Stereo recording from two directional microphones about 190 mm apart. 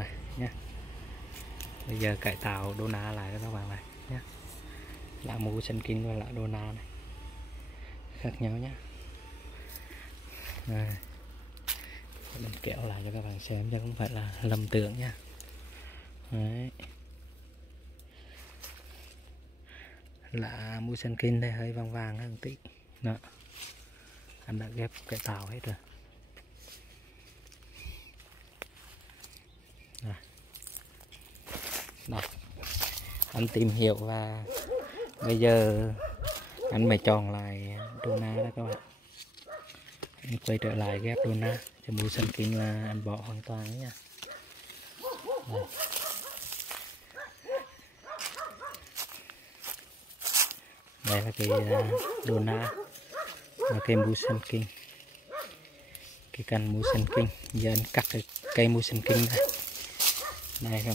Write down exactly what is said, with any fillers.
nha. Bây giờ cải tạo Donna lại các bạn này nhé. Lá mu xanh kinh và lá Donna này khác nhau nhé. Đây. Mình kéo lại cho các bạn xem chứ không phải là lầm tưởng nha. Đấy. Lá mu xanh kinh đây hơi vàng vàng hơn tí. Đó. Anh đã ghép cải tạo hết rồi. Rồi. Đó. Anh tìm hiểu và bây giờ anh mới chọn lại Donna đó các bạn. Anh quay trở lại ghép Donna. Cho mu xanh kinh là anh bỏ hoàn toàn nha. Đây. Đây là cái Donna và cây mu xanh kinh, cái cành mu xanh kinh. Giờ anh cắt cái cây mu xanh kinh này. Đây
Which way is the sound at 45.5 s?
5° right (ahead or behind).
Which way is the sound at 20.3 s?
15° left (ahead or behind).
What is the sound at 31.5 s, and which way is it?
Walk, 5° right (ahead or behind).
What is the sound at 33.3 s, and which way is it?
Speech, 5° left (ahead or behind).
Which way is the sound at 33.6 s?
20° left (ahead or behind).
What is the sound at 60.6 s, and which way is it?
Speech, 5° left (ahead or behind).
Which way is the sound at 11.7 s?
5° right (ahead or behind).